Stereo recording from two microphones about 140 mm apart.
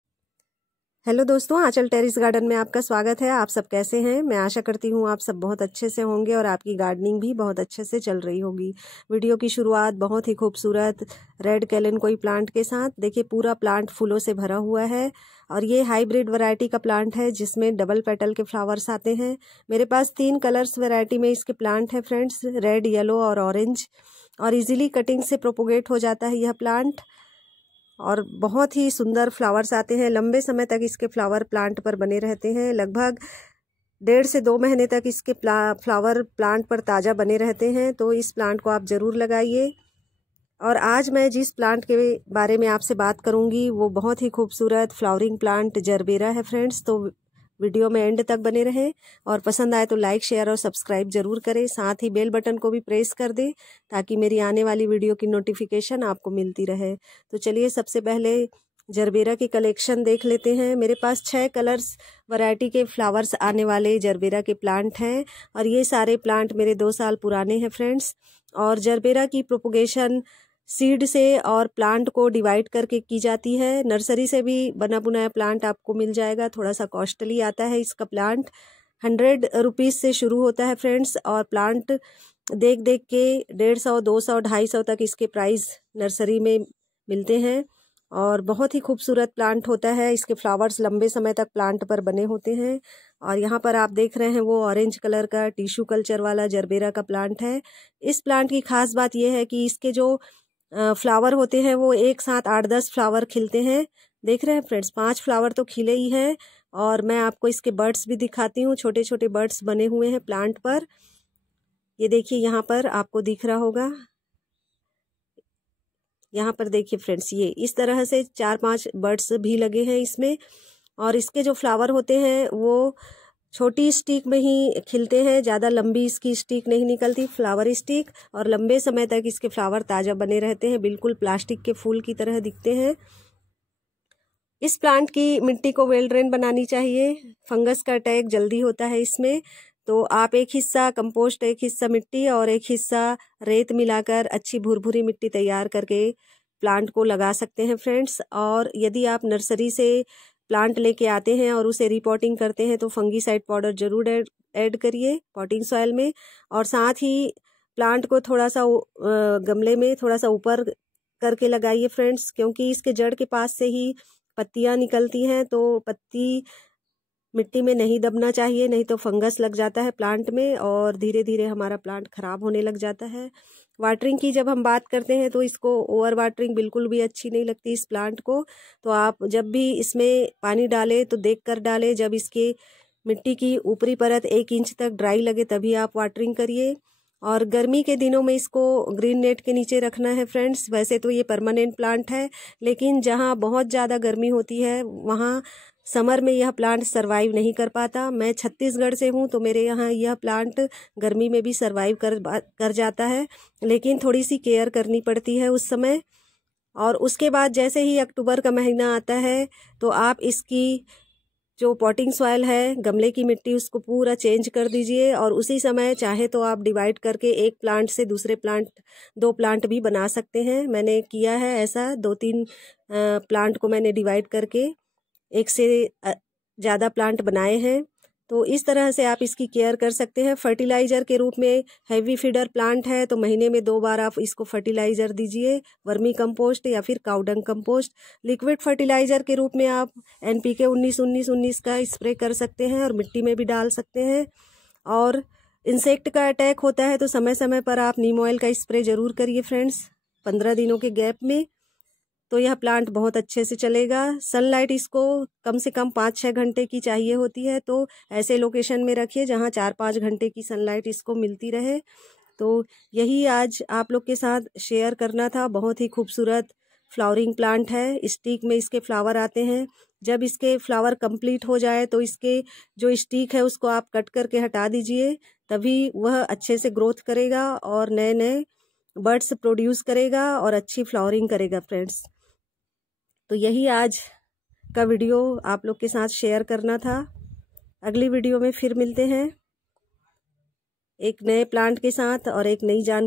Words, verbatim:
Hello दोस्तों, आंचल terrace garden में आपका स्वागत है। आप सब कैसे हैं? मैं आशा करती हूँ आप सब बहुत अच्छे से होंगे और आपकी गार्डनिंग भी बहुत अच्छे से चल रही होगी। वीडियो की शुरुआत बहुत ही खूबसूरत रेड कैलेनकोई प्लांट के साथ। देखिए, पूरा प्लांट फूलों से भरा हुआ है और ये हाइब्रिड वैरायटी का प्लांट है जिसमें डबल पेटल के फ्लावर्स आते हैं। मेरे पास तीन कलर्स वैरायटी में इसके प्लांट है फ्रेंड्स, रेड, येलो और ऑरेंज, और इजीली कटिंग से प्रोपोगेट हो जाता है यह प्लांट और बहुत ही सुंदर फ्लावर्स आते हैं। लंबे समय तक इसके फ्लावर प्लांट पर बने रहते हैं। लगभग डेढ़ से दो महीने तक इसके प्ला, फ्लावर प्लांट पर ताज़ा बने रहते हैं। तो इस प्लांट को आप ज़रूर लगाइए। और आज मैं जिस प्लांट के बारे में आपसे बात करूंगी वो बहुत ही खूबसूरत फ्लावरिंग प्लांट जरबेरा है फ्रेंड्स। तो वीडियो में एंड तक बने रहें और पसंद आए तो लाइक, शेयर और सब्सक्राइब जरूर करें। साथ ही बेल बटन को भी प्रेस कर दें ताकि मेरी आने वाली वीडियो की नोटिफिकेशन आपको मिलती रहे। तो चलिए सबसे पहले जरबेरा की कलेक्शन देख लेते हैं। मेरे पास छः कलर्स वैरायटी के फ्लावर्स आने वाले जरबेरा के प्लांट हैं और ये सारे प्लांट मेरे दो साल पुराने हैं फ्रेंड्स। और जरबेरा की प्रोपोगेशन सीड से और प्लांट को डिवाइड करके की जाती है। नर्सरी से भी बना बुनाया प्लांट आपको मिल जाएगा। थोड़ा सा कॉस्टली आता है इसका प्लांट, हंड्रेड रुपीज़ से शुरू होता है फ्रेंड्स। और प्लांट देख देख के डेढ़ सौ दो सौ ढाई सौ तक इसके प्राइस नर्सरी में मिलते हैं और बहुत ही खूबसूरत प्लांट होता है। इसके फ्लावर्स लंबे समय तक प्लांट पर बने होते हैं। और यहाँ पर आप देख रहे हैं वो ऑरेंज कलर का टिश्यू कल्चर वाला जरबेरा का प्लांट है। इस प्लांट की खास बात यह है कि इसके जो फ्लावर होते हैं वो एक साथ आठ दस फ्लावर खिलते हैं। देख रहे हैं फ्रेंड्स, पांच फ्लावर तो खिले ही हैं। और मैं आपको इसके बर्ड्स भी दिखाती हूँ, छोटे छोटे बर्ड्स बने हुए हैं प्लांट पर। ये देखिए, यहाँ पर आपको दिख रहा होगा, यहाँ पर देखिए फ्रेंड्स, ये इस तरह से चार पांच बर्ड्स भी लगे हैं इसमें। और इसके जो फ्लावर होते हैं वो छोटी स्टिक में ही खिलते हैं, ज़्यादा लंबी इसकी स्टिक नहीं निकलती, फ्लावर स्टिक। और लंबे समय तक इसके फ्लावर ताज़ा बने रहते हैं, बिल्कुल प्लास्टिक के फूल की तरह दिखते हैं। इस प्लांट की मिट्टी को वेल ड्रेन बनानी चाहिए, फंगस का अटैक जल्दी होता है इसमें। तो आप एक हिस्सा कंपोस्ट, एक हिस्सा मिट्टी और एक हिस्सा रेत मिलाकर अच्छी भुरभुरी मिट्टी तैयार करके प्लांट को लगा सकते हैं फ्रेंड्स। और यदि आप नर्सरी से प्लांट लेके आते हैं और उसे रिपोर्टिंग करते हैं तो फंगीसाइड पाउडर जरूर ऐड ऐड करिए पॉटिंग सॉइल में। और साथ ही प्लांट को थोड़ा सा गमले में थोड़ा सा ऊपर करके लगाइए फ्रेंड्स, क्योंकि इसके जड़ के पास से ही पत्तियां निकलती हैं। तो पत्ती मिट्टी में नहीं दबना चाहिए, नहीं तो फंगस लग जाता है प्लांट में और धीरे धीरे हमारा प्लांट खराब होने लग जाता है। वाटरिंग की जब हम बात करते हैं तो इसको ओवर वाटरिंग बिल्कुल भी अच्छी नहीं लगती इस प्लांट को। तो आप जब भी इसमें पानी डालें तो देख कर डालें। जब इसके मिट्टी की ऊपरी परत एक इंच तक ड्राई लगे तभी आप वाटरिंग करिए। और गर्मी के दिनों में इसको ग्रीन नेट के नीचे रखना है फ्रेंड्स। वैसे तो ये परमानेंट प्लांट है, लेकिन जहाँ बहुत ज़्यादा गर्मी होती है वहाँ समर में यह प्लांट सरवाइव नहीं कर पाता। मैं छत्तीसगढ़ से हूँ तो मेरे यहाँ यह प्लांट गर्मी में भी सरवाइव कर कर जाता है, लेकिन थोड़ी सी केयर करनी पड़ती है उस समय। और उसके बाद जैसे ही अक्टूबर का महीना आता है तो आप इसकी जो पॉटिंग सॉइल है, गमले की मिट्टी, उसको पूरा चेंज कर दीजिए। और उसी समय चाहे तो आप डिवाइड करके एक प्लांट से दूसरे प्लांट, दो प्लांट भी बना सकते हैं। मैंने किया है ऐसा, दो तीन प्लांट को मैंने डिवाइड करके एक से ज़्यादा प्लांट बनाए हैं। तो इस तरह से आप इसकी केयर कर सकते हैं। फर्टिलाइज़र के रूप में हैवी फीडर प्लांट है तो महीने में दो बार आप इसको फर्टिलाइज़र दीजिए, वर्मी कंपोस्ट या फिर काउडंग कंपोस्ट। लिक्विड फर्टिलाइज़र के रूप में आप एन पी के उन्नीस उन्नीस उन्नीस का स्प्रे कर सकते हैं और मिट्टी में भी डाल सकते हैं। और इंसेक्ट का अटैक होता है तो समय समय पर आप नीम ऑयल का स्प्रे ज़रूर करिए फ्रेंड्स, पंद्रह दिनों के गैप में। तो यह प्लांट बहुत अच्छे से चलेगा। सनलाइट इसको कम से कम पाँच छः घंटे की चाहिए होती है, तो ऐसे लोकेशन में रखिए जहाँ चार पाँच घंटे की सनलाइट इसको मिलती रहे। तो यही आज आप लोग के साथ शेयर करना था। बहुत ही खूबसूरत फ्लावरिंग प्लांट है, स्टिक में इसके फ्लावर आते हैं। जब इसके फ्लावर कंप्लीट हो जाए तो इसके जो स्टिक है उसको आप कट करके हटा दीजिए, तभी वह अच्छे से ग्रोथ करेगा और नए नए बर्ड्स प्रोड्यूस करेगा और अच्छी फ्लावरिंग करेगा फ्रेंड्स। तो यही आज का वीडियो आप लोग के साथ शेयर करना था। अगली वीडियो में फिर मिलते हैं एक नए प्लांट के साथ और एक नई जान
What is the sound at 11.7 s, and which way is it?
Speech, centre (ahead or behind).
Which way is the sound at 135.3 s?
Centre (ahead or behind).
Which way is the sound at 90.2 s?
Centre (ahead or behind).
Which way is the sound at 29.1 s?
25° right (ahead or behind).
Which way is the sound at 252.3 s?
Centre (ahead or behind).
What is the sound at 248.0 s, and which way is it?
Speech, 5° left (ahead or behind).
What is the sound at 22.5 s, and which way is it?
Speech, centre (ahead or behind).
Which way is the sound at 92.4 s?
Centre (ahead or behind).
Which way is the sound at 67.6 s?
Centre (ahead or behind).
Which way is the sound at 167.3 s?
10° left (ahead or behind).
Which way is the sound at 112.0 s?
5° left (ahead or behind).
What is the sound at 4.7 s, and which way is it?
Speech, centre (ahead or behind).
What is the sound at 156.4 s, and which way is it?
Speech, 5° left (ahead or behind).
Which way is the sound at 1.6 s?
25° right (ahead or behind).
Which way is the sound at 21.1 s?
5° right (ahead or behind).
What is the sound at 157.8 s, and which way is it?
Speech, 10° left (ahead or behind).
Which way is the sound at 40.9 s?
15° right (ahead or behind).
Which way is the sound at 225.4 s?
Centre (ahead or behind).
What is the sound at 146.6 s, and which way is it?
Speech, centre (ahead or behind).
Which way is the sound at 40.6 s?
Centre (ahead or behind).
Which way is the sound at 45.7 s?
5° left (ahead or behind).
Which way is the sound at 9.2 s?
5° left (ahead or behind).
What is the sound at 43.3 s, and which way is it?
Speech, centre (ahead or behind).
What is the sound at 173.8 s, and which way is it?
Speech, 5° right (ahead or behind).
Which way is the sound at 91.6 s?
25° right (ahead or behind).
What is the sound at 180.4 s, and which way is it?
Speech, centre (ahead or behind).